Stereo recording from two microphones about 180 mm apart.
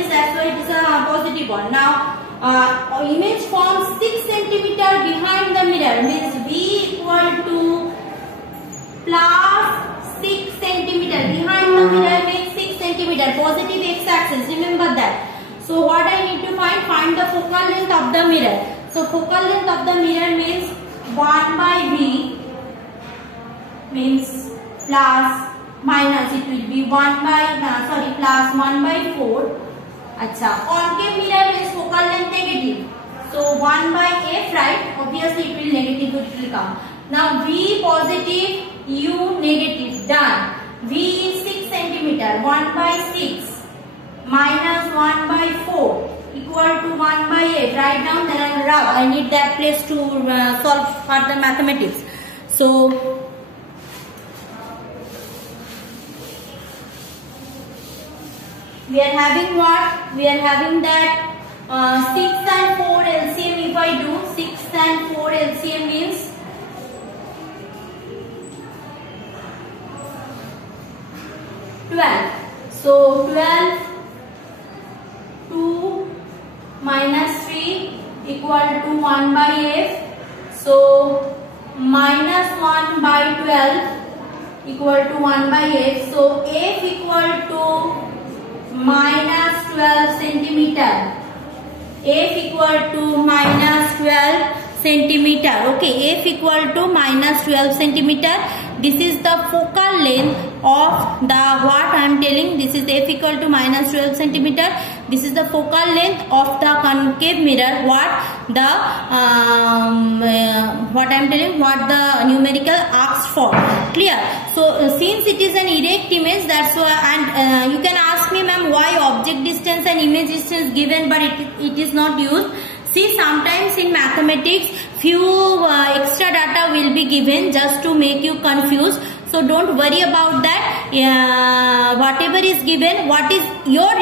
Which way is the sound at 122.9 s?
75° right (ahead or behind).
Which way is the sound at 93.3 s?
55° right (ahead or behind).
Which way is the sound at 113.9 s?
45° right (ahead or behind).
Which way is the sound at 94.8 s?
50° right (ahead or behind).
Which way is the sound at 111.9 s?
50° right (ahead or behind).